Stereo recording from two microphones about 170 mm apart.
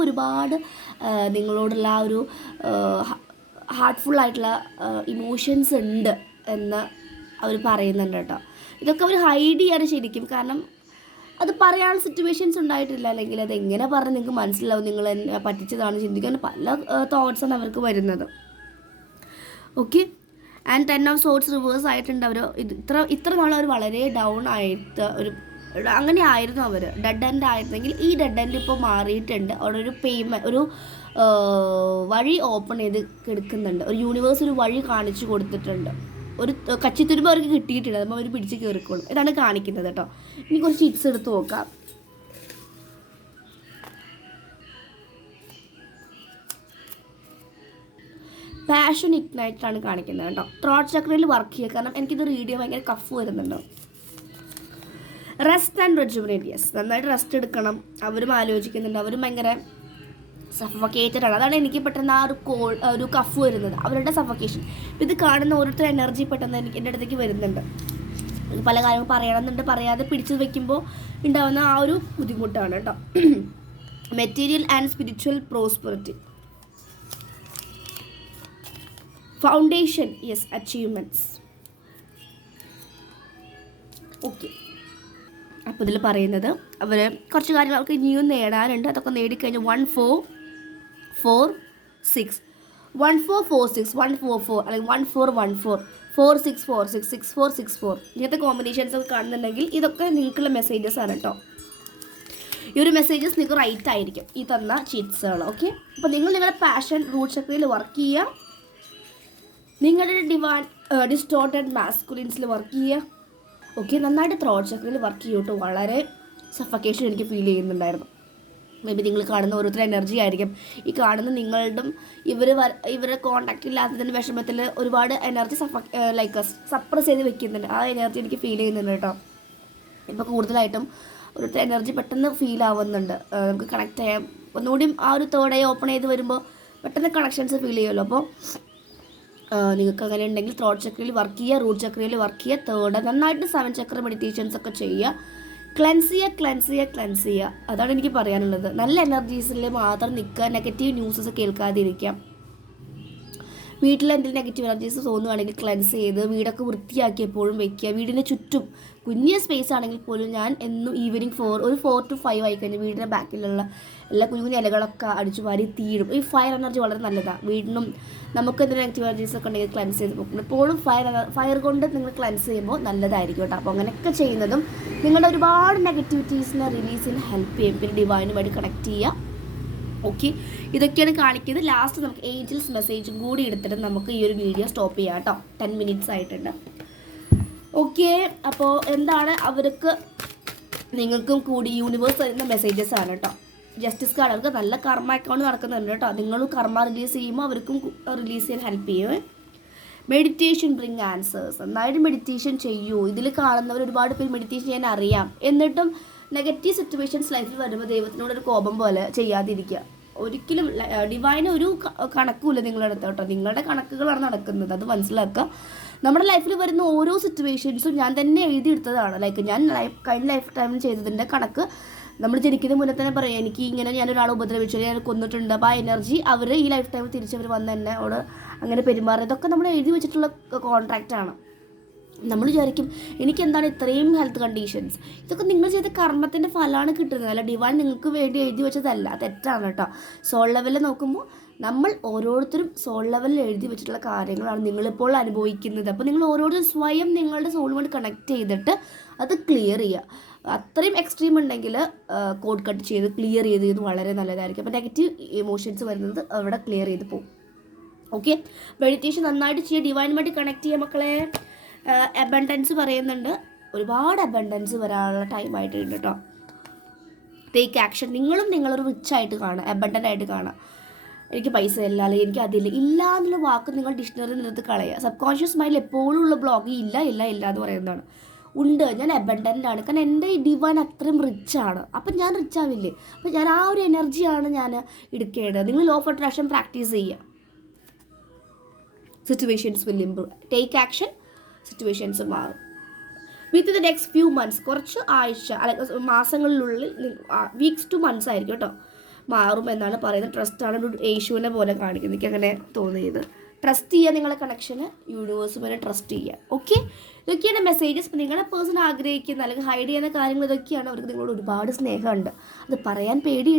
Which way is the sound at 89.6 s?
70° right (ahead or behind).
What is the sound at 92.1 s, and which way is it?
A woman's voice, 55° right (ahead or behind).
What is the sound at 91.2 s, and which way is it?
Speech, 65° right (ahead or behind).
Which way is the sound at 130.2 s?
20° right (ahead or behind).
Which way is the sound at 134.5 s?
30° right (ahead or behind).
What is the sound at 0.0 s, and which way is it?
A woman's voice, 25° right (ahead or behind).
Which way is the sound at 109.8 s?
30° right (ahead or behind).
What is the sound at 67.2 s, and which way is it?
A woman's voice, 35° right (ahead or behind).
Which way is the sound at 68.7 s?
40° right (ahead or behind).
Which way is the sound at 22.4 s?
65° right (ahead or behind).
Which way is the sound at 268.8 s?
25° right (ahead or behind).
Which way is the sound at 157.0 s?
30° right (ahead or behind).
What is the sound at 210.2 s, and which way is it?
A woman's voice, 25° right (ahead or behind).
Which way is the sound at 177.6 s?
30° right (ahead or behind).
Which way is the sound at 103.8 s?
35° right (ahead or behind).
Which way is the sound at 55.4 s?
40° right (ahead or behind).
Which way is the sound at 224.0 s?
30° right (ahead or behind).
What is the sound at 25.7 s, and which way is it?
A woman's voice, 55° right (ahead or behind).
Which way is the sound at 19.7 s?
65° right (ahead or behind).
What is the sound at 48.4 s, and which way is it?
A woman's voice, 30° right (ahead or behind).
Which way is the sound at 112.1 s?
30° right (ahead or behind).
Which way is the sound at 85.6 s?
45° right (ahead or behind).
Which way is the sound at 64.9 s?
40° right (ahead or behind).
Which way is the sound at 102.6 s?
45° right (ahead or behind).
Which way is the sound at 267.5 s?
45° right (ahead or behind).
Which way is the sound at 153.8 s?
30° right (ahead or behind).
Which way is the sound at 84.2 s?
35° right (ahead or behind).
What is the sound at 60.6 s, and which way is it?
A woman's voice, 30° right (ahead or behind).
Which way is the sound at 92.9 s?
20° right (ahead or behind).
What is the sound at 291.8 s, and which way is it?
A woman's voice, 35° right (ahead or behind).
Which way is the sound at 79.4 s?
40° right (ahead or behind).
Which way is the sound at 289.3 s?
50° right (ahead or behind).